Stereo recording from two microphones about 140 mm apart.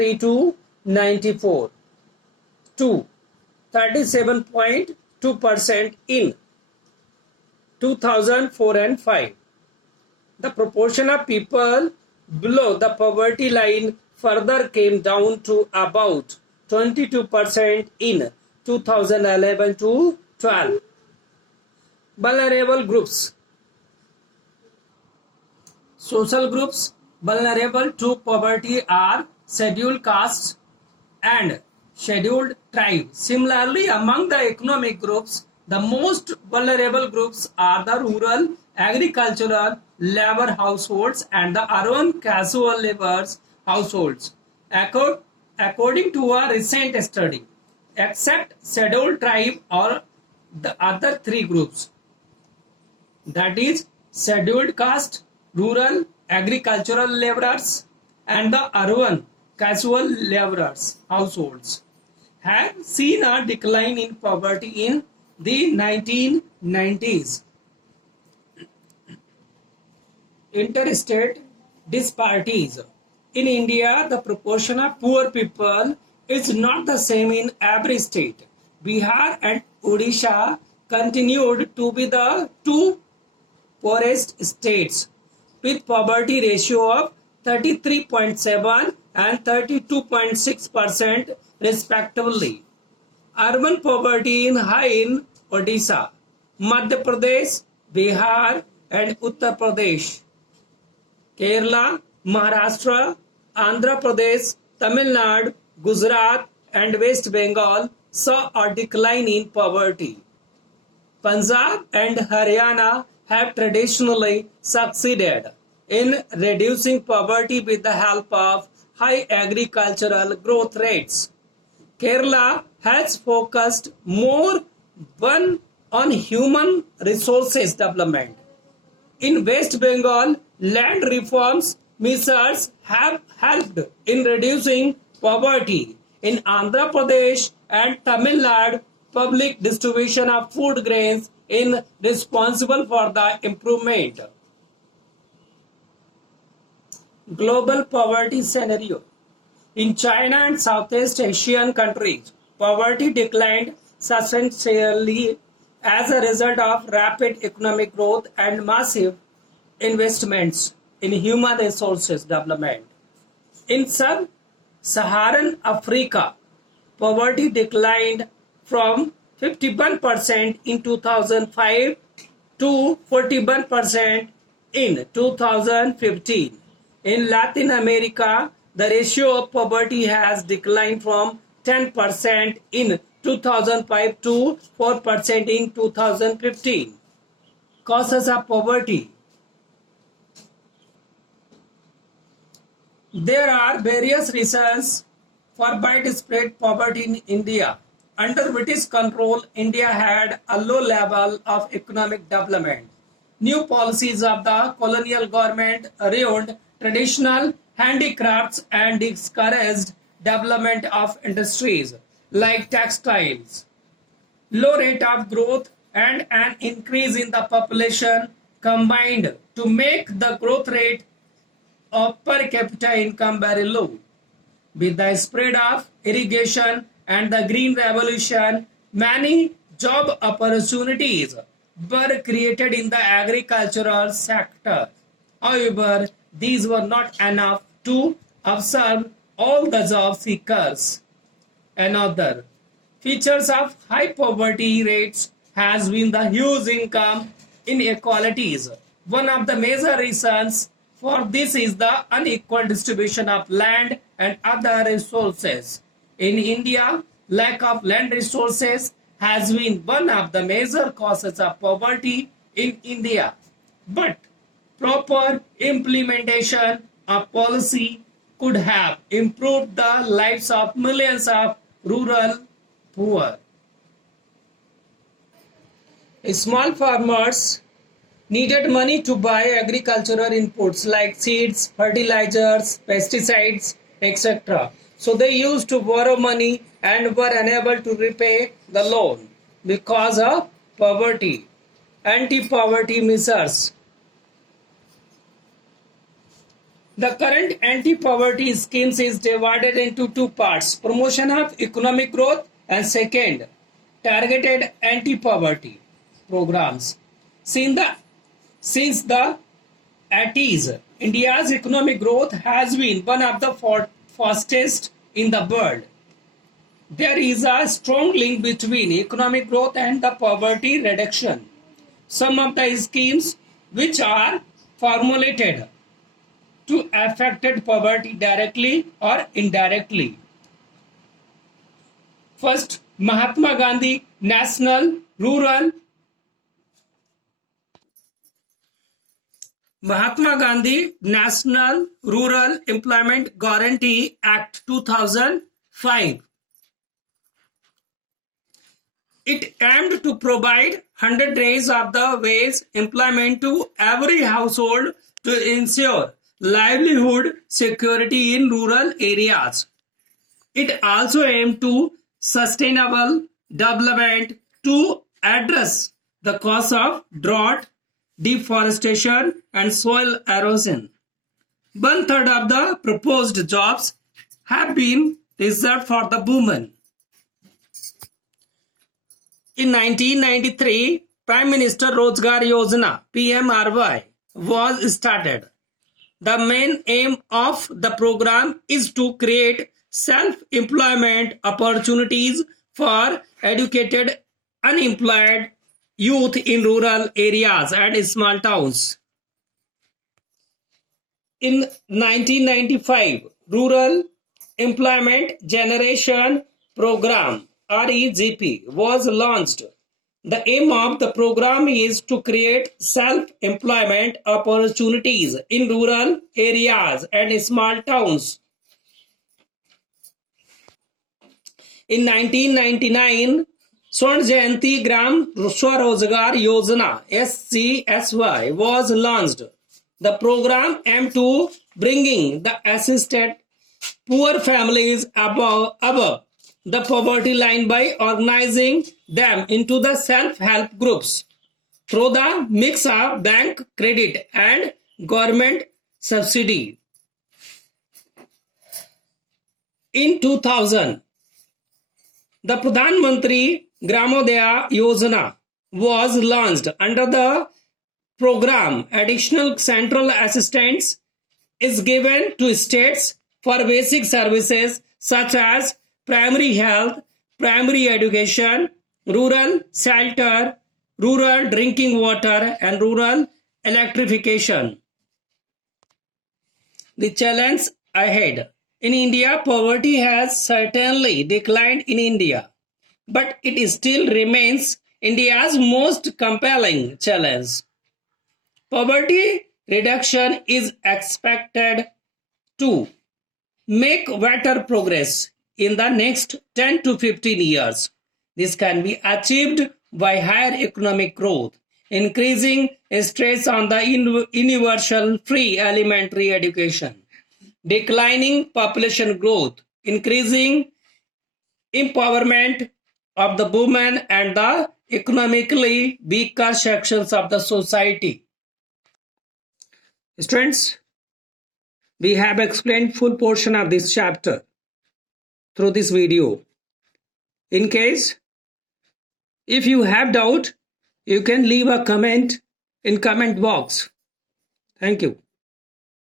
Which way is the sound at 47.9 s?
50° left (ahead or behind).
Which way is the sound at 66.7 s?
75° left (ahead or behind).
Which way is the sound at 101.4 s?
45° left (ahead or behind).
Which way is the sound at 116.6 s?
45° left (ahead or behind).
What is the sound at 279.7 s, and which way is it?
A man's voice, 45° left (ahead or behind).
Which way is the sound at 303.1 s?
45° left (ahead or behind).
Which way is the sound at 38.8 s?
45° left (ahead or behind).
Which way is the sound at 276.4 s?
40° left (ahead or behind).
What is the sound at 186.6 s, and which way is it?
Speech, 40° left (ahead or behind).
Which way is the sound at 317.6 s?
50° left (ahead or behind).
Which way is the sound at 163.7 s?
35° left (ahead or behind).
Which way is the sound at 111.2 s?
45° left (ahead or behind).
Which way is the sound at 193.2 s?
40° left (ahead or behind).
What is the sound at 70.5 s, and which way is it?
Speech, 45° left (ahead or behind).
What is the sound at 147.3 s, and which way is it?
Speech, 40° left (ahead or behind).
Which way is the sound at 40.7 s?
45° left (ahead or behind).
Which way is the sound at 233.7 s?
45° left (ahead or behind).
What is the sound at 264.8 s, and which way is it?
Speech, 55° left (ahead or behind).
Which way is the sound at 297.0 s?
45° left (ahead or behind).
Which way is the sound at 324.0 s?
45° left (ahead or behind).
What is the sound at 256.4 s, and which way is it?
Speech, 50° left (ahead or behind).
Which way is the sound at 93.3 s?
45° left (ahead or behind).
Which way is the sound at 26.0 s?
45° left (ahead or behind).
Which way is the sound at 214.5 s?
55° left (ahead or behind).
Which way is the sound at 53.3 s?
50° left (ahead or behind).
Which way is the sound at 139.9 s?
45° left (ahead or behind).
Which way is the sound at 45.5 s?
45° left (ahead or behind).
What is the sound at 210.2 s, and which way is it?
Speech, 50° left (ahead or behind).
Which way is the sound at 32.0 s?
45° left (ahead or behind).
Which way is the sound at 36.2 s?
45° left (ahead or behind).